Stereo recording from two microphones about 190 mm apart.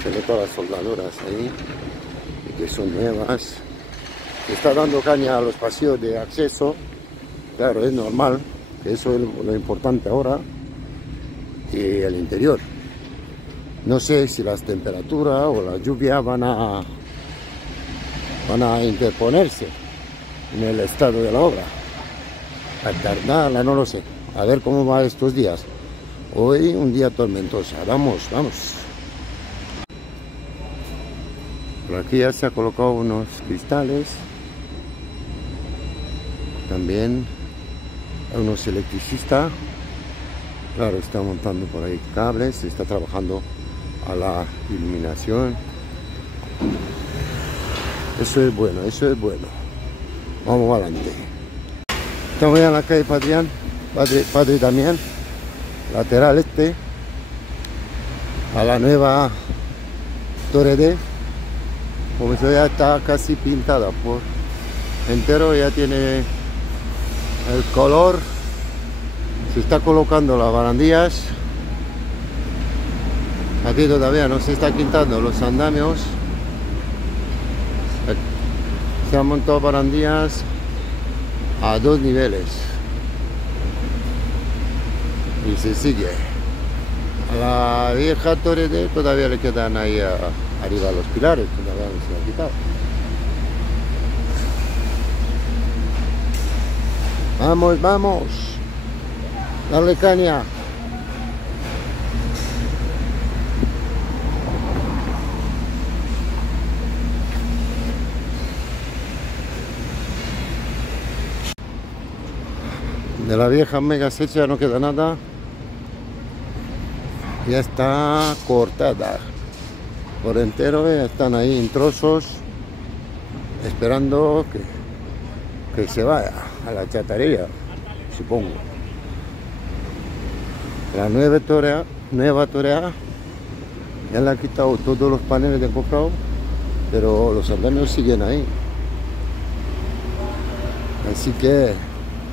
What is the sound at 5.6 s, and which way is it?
Speech, 20° left (ahead or behind).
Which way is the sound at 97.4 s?
20° left (ahead or behind).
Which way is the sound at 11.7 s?
10° left (ahead or behind).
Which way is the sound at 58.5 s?
10° left (ahead or behind).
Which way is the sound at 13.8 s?
20° left (ahead or behind).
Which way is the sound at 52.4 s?
10° left (ahead or behind).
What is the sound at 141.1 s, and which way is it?
Speech, 25° left (ahead or behind).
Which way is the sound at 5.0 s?
Centre (ahead or behind).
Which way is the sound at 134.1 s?
10° left (ahead or behind).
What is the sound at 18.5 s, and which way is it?
Speech, 25° left (ahead or behind).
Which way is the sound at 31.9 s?
10° left (ahead or behind).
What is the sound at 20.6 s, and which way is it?
Speech, 10° left (ahead or behind).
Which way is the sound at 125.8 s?
10° left (ahead or behind).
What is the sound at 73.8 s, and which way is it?
Speech, centre (ahead or behind).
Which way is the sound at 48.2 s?
15° left (ahead or behind).